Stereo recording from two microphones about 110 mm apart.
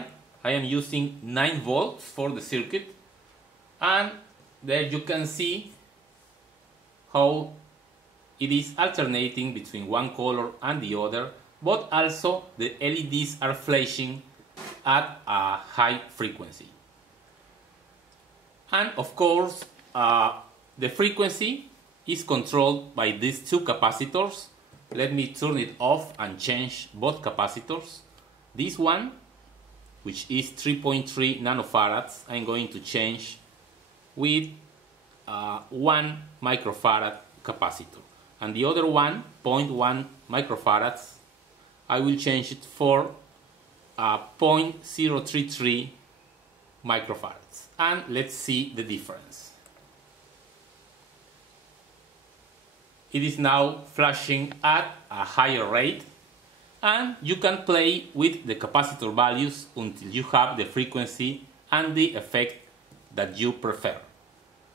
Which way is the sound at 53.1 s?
30° right (ahead or behind).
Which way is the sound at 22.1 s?
45° right (ahead or behind).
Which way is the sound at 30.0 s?
40° right (ahead or behind).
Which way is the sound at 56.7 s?
45° right (ahead or behind).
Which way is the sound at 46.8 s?
40° right (ahead or behind).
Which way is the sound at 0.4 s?
10° left (ahead or behind).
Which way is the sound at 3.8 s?
Centre (ahead or behind).